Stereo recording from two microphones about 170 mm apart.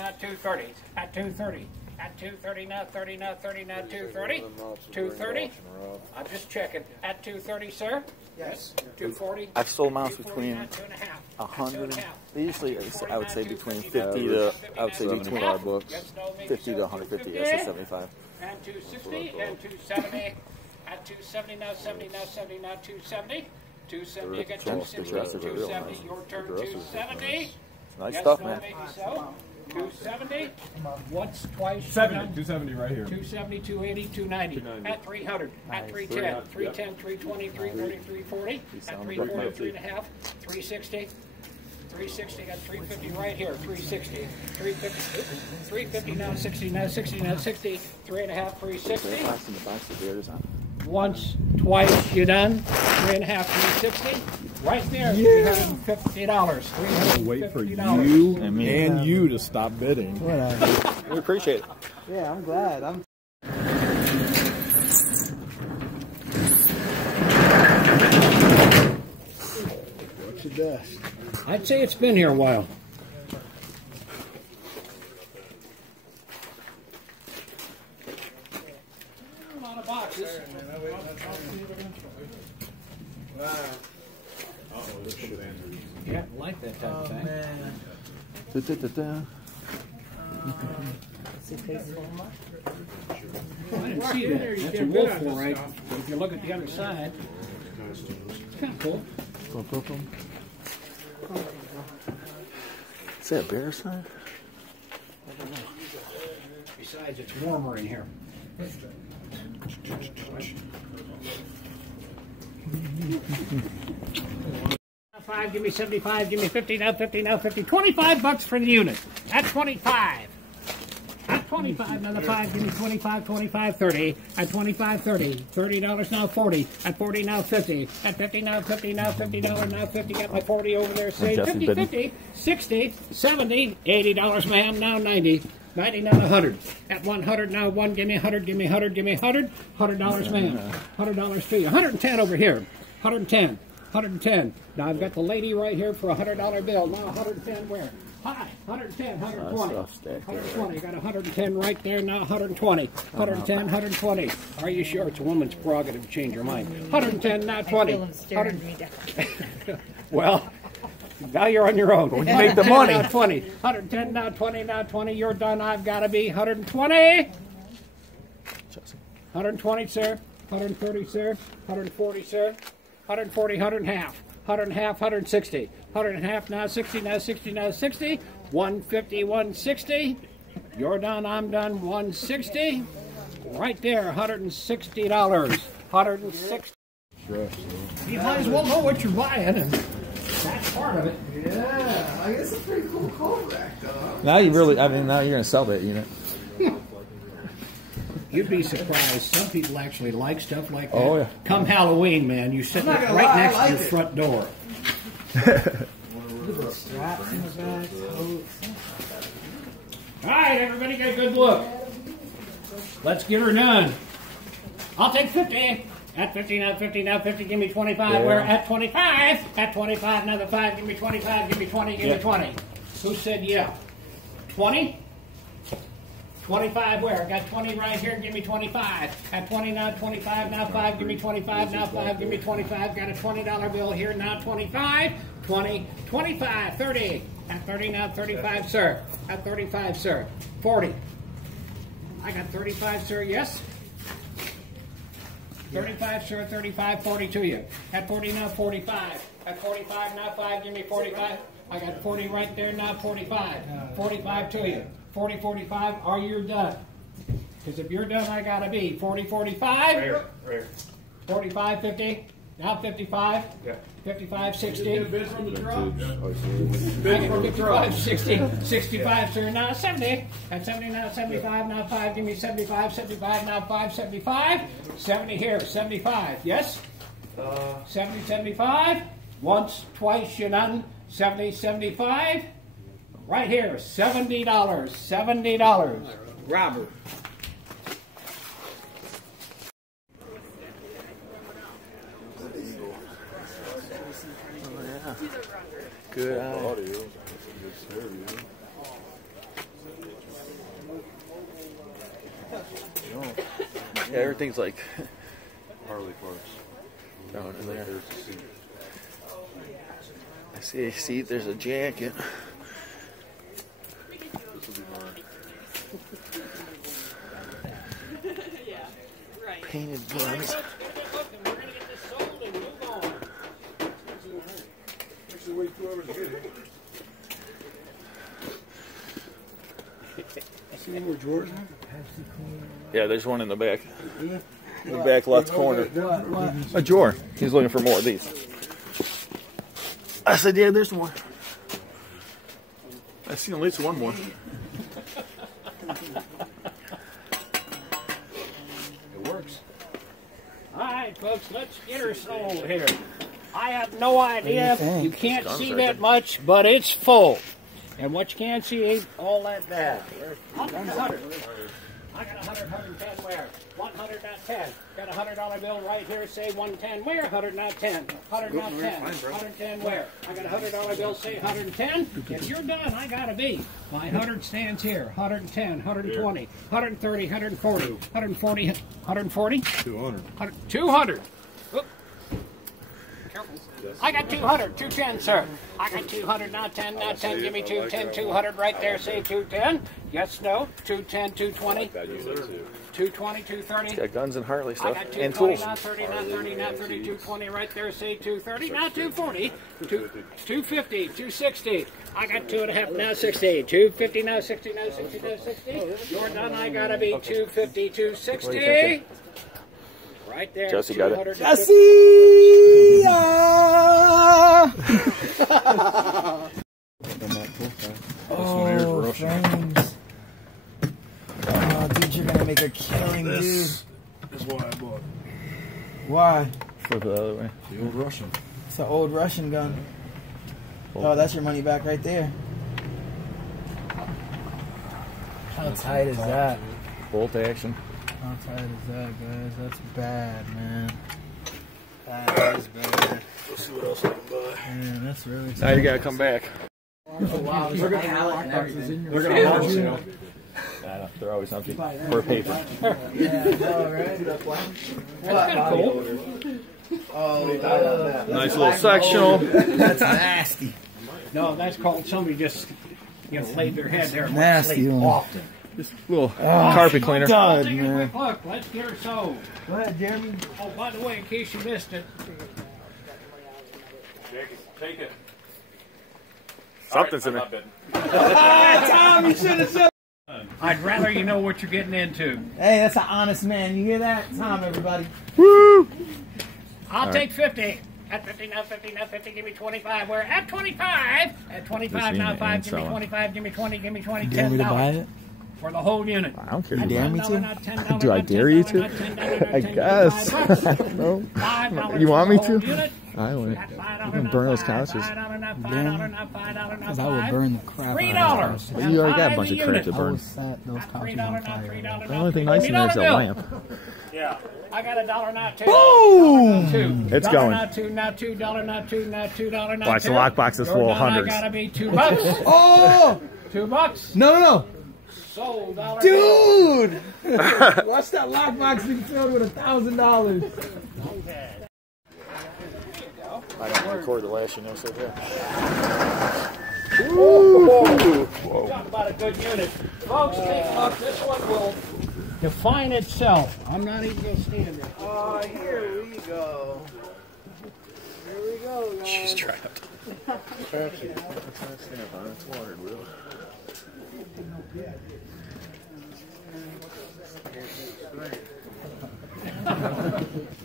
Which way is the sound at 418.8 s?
30° left (ahead or behind).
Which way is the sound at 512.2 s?
25° left (ahead or behind).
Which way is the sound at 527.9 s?
85° left.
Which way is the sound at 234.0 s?
65° right (ahead or behind).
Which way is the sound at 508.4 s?
35° left (ahead or behind).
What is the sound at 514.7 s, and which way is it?
A man's voice, 15° right (ahead or behind).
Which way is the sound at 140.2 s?
35° right (ahead or behind).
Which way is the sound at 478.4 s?
50° left (ahead or behind).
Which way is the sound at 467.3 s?
45° right (ahead or behind).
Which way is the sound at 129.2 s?
30° left (ahead or behind).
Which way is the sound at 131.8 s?
5° right (ahead or behind).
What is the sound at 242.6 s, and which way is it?
Speech, 65° right (ahead or behind).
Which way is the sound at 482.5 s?
45° left (ahead or behind).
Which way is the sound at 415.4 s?
30° right (ahead or behind).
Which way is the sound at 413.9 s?
40° right (ahead or behind).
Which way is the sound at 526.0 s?
65° left (ahead or behind).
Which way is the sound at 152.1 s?
45° right (ahead or behind).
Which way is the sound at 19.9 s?
Centre (ahead or behind).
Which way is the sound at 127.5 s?
25° right (ahead or behind).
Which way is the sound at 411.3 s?
35° right (ahead or behind).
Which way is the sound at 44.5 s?
90° right.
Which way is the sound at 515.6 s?
50° left (ahead or behind).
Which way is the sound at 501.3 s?
Centre (ahead or behind).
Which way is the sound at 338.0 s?
10° left (ahead or behind).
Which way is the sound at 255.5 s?
5° right (ahead or behind).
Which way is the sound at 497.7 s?
20° left (ahead or behind).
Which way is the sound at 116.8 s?
10° right (ahead or behind).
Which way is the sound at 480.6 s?
5° right (ahead or behind).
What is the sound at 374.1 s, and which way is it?
Speech, 65° left (ahead or behind).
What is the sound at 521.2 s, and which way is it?
A man's voice, 10° right (ahead or behind).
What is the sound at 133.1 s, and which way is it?
A man's voice, 30° right (ahead or behind).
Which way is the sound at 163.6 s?
10° left (ahead or behind).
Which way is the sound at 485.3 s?
Centre (ahead or behind).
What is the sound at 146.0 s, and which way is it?
Speech, 50° left (ahead or behind).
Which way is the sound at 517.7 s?
Centre (ahead or behind).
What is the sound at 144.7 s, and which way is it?
Speech, 15° right (ahead or behind).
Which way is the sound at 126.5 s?
10° right (ahead or behind).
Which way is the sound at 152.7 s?
25° right (ahead or behind).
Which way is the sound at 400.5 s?
30° left (ahead or behind).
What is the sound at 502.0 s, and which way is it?
Speech, 5° left (ahead or behind).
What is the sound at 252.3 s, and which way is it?
Speech, 35° right (ahead or behind).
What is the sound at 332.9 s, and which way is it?
Speech, 10° right (ahead or behind).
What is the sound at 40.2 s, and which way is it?
Speech, 20° left (ahead or behind).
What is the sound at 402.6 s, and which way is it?
Speech, 45° left (ahead or behind).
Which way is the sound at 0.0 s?
10° right (ahead or behind).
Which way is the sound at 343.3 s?
10° right (ahead or behind).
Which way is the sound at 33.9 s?
Centre (ahead or behind).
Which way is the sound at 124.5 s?
25° right (ahead or behind).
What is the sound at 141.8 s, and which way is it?
Speech, 20° right (ahead or behind).